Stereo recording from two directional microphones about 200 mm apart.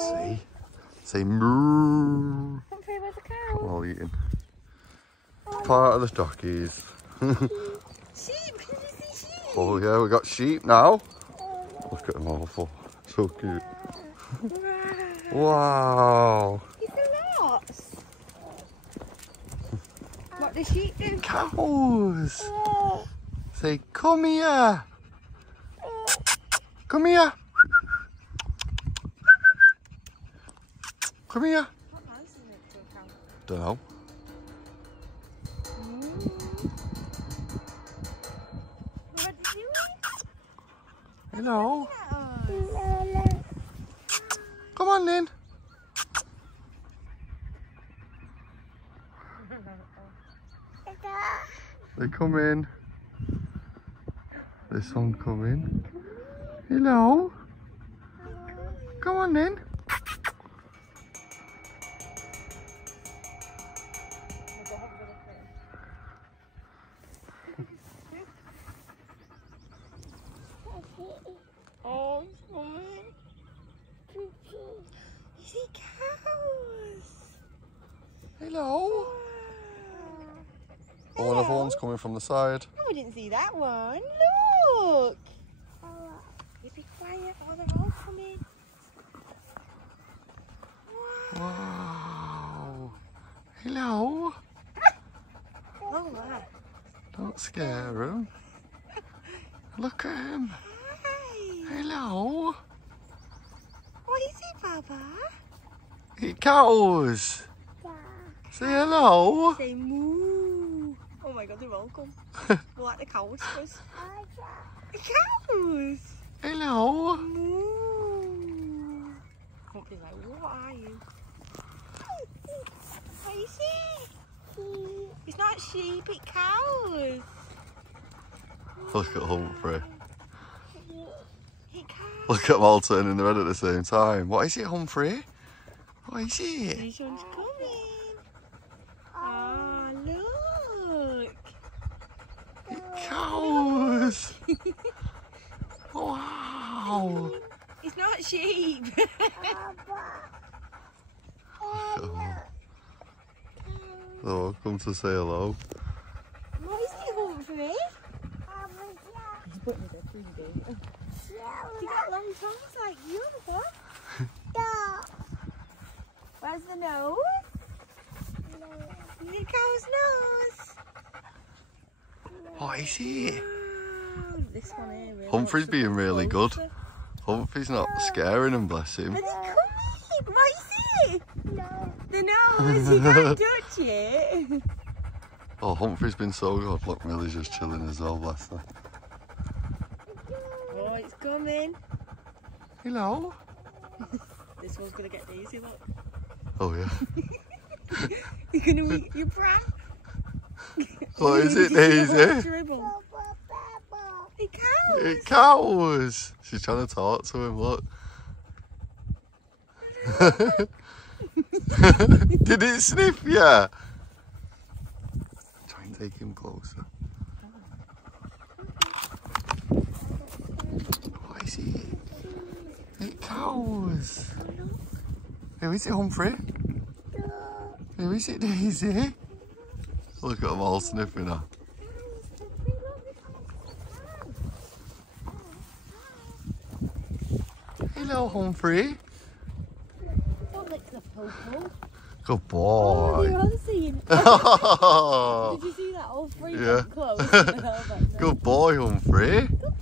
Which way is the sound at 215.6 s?
10° right (ahead or behind).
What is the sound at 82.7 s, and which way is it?
Speech, 35° right (ahead or behind).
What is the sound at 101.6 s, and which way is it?
Speech, centre (ahead or behind).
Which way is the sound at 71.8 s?
35° right (ahead or behind).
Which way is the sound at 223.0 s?
Centre (ahead or behind).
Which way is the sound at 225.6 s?
10° right (ahead or behind).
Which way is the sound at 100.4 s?
45° right (ahead or behind).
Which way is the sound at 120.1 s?
40° right (ahead or behind).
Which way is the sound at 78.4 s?
5° left (ahead or behind).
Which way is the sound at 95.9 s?
45° right (ahead or behind).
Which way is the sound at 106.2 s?
Centre (ahead or behind).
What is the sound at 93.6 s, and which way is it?
Speech, centre (ahead or behind).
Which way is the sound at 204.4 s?
50° right (ahead or behind).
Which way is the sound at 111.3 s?
40° right (ahead or behind).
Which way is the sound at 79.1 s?
35° right (ahead or behind).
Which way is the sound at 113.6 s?
Centre (ahead or behind).